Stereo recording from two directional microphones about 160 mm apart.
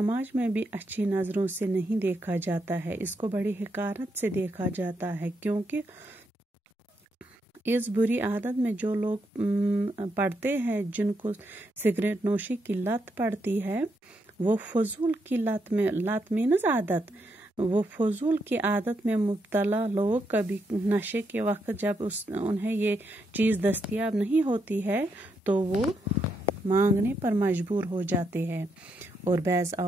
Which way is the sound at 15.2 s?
15° right (ahead or behind).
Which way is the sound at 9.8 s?
30° right (ahead or behind).